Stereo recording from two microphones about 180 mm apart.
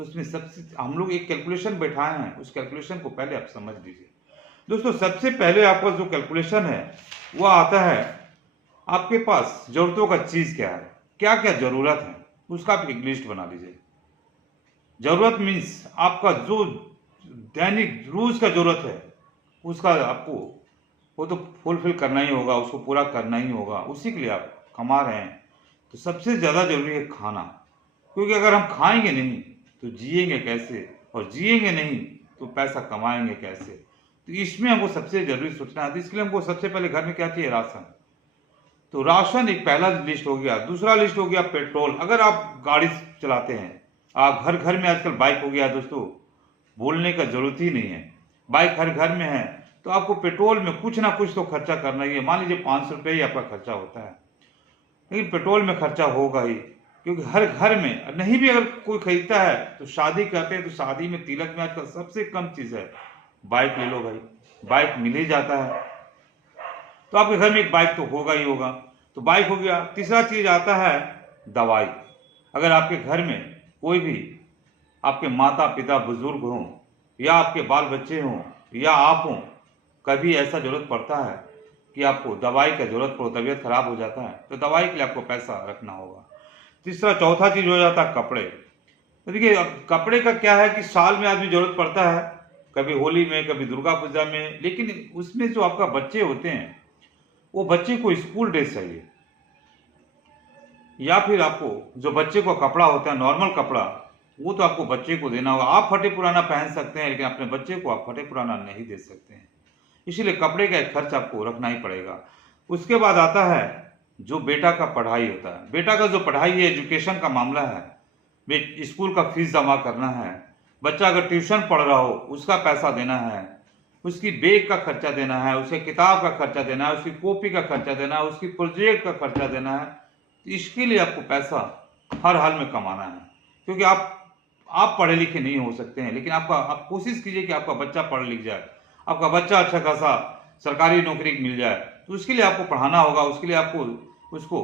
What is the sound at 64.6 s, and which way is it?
A man's voice, 5° right (ahead or behind).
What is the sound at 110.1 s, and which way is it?
A man's voice, 10° right (ahead or behind).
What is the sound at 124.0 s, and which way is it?
A man's voice, 10° right (ahead or behind).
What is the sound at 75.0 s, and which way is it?
A man's voice, 10° right (ahead or behind).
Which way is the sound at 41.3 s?
10° right (ahead or behind).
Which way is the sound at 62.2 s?
10° right (ahead or behind).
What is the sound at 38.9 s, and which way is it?
A man's voice, 5° right (ahead or behind).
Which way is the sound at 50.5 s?
10° right (ahead or behind).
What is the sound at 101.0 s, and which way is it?
A man's voice, 15° right (ahead or behind).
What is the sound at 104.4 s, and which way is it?
A man's voice, 10° right (ahead or behind).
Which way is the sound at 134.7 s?
5° right (ahead or behind).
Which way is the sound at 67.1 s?
10° right (ahead or behind).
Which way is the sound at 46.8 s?
10° right (ahead or behind).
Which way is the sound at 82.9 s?
10° right (ahead or behind).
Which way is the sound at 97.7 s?
10° right (ahead or behind).